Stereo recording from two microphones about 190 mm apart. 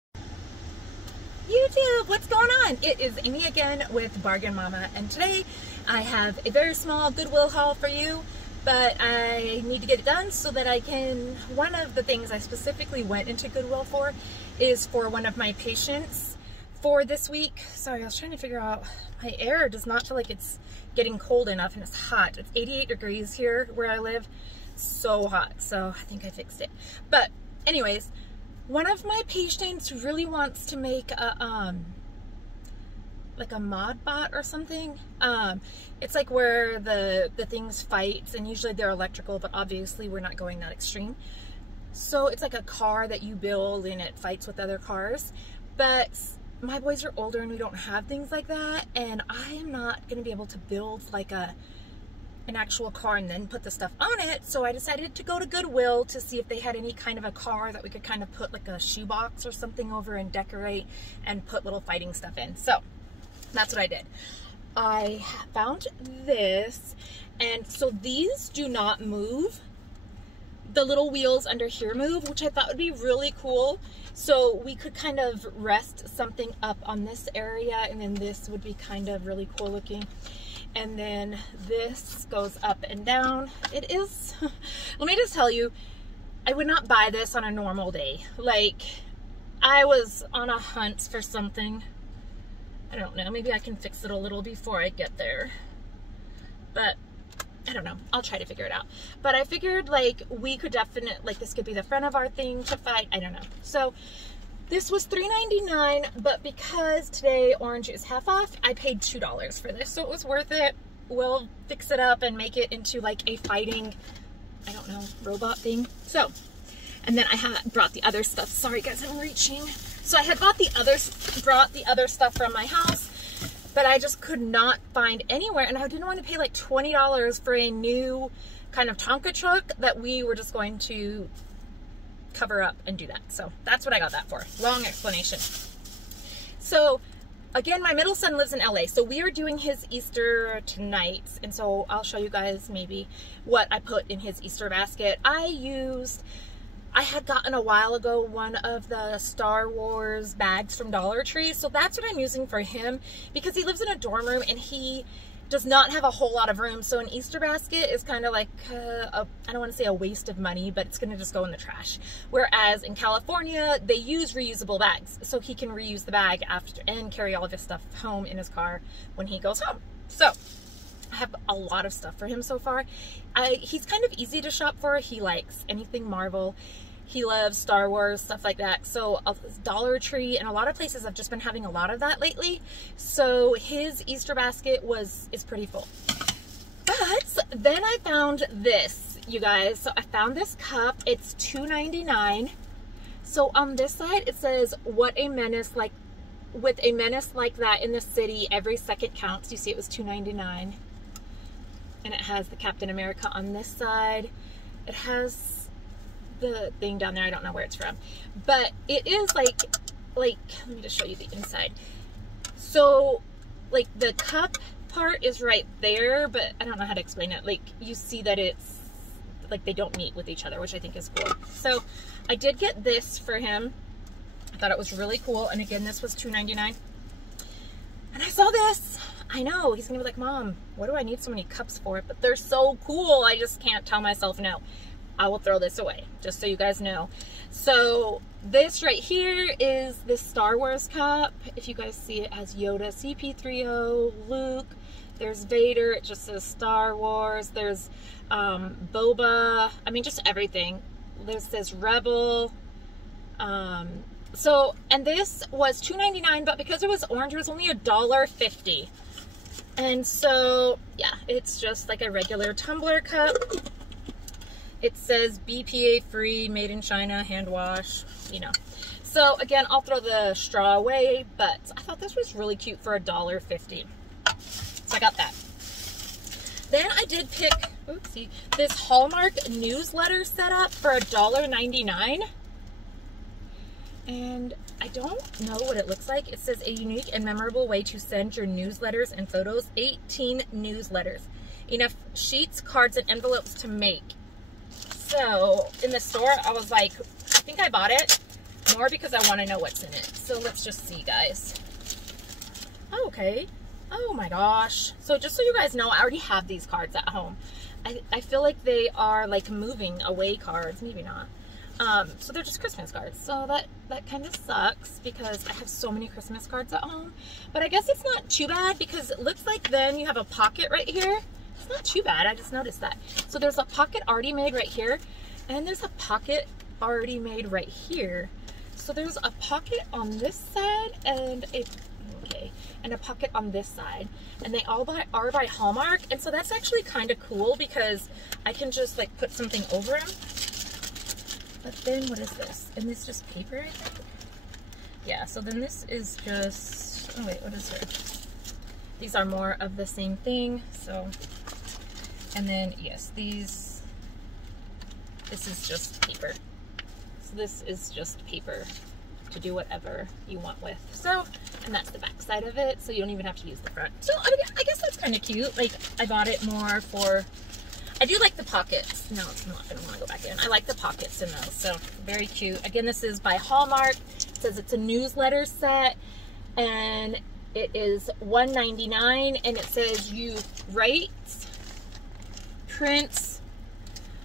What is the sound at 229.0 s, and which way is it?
Speech, 10° right (ahead or behind).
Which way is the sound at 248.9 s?
Centre (ahead or behind).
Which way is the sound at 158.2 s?
10° right (ahead or behind).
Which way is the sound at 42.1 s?
10° right (ahead or behind).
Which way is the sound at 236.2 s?
5° right (ahead or behind).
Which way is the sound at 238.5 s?
5° right (ahead or behind).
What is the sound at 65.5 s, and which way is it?
Speech, centre (ahead or behind).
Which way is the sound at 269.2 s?
5° right (ahead or behind).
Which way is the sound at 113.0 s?
5° right (ahead or behind).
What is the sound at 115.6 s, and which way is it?
Speech, 10° left (ahead or behind).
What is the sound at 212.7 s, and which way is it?
Speech, 5° right (ahead or behind).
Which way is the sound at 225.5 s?
10° right (ahead or behind).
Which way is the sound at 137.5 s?
10° right (ahead or behind).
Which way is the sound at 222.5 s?
10° right (ahead or behind).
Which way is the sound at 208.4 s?
5° right (ahead or behind).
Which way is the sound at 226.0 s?
10° right (ahead or behind).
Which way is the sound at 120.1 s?
10° left (ahead or behind).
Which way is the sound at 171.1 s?
10° right (ahead or behind).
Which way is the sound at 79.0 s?
Centre (ahead or behind).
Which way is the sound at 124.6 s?
10° right (ahead or behind).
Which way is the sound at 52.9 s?
10° right (ahead or behind).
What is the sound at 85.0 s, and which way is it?
Speech, centre (ahead or behind).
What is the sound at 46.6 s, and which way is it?
Speech, 10° right (ahead or behind).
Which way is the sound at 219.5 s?
5° right (ahead or behind).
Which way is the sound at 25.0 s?
10° right (ahead or behind).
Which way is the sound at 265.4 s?
10° right (ahead or behind).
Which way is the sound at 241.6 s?
Centre (ahead or behind).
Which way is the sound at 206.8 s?
5° right (ahead or behind).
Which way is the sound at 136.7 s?
10° right (ahead or behind).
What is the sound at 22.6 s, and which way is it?
Speech, 10° right (ahead or behind).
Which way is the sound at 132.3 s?
10° right (ahead or behind).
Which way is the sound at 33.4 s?
10° right (ahead or behind).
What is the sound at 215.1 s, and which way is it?
Speech, 5° right (ahead or behind).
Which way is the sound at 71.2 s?
Centre (ahead or behind).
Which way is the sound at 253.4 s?
Centre (ahead or behind).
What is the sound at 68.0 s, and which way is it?
Speech, centre (ahead or behind).